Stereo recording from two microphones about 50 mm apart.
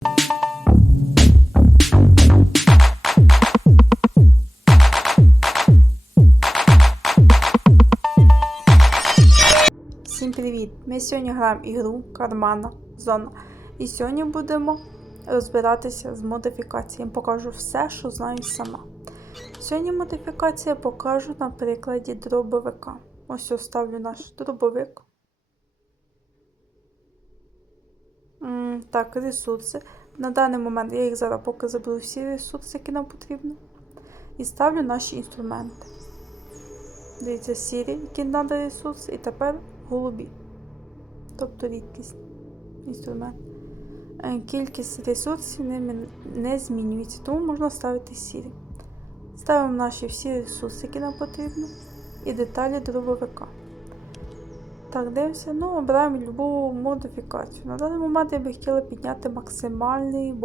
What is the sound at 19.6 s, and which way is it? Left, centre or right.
A woman's voice, right.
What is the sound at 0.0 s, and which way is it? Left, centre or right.
Music, centre.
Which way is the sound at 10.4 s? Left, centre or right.
Right.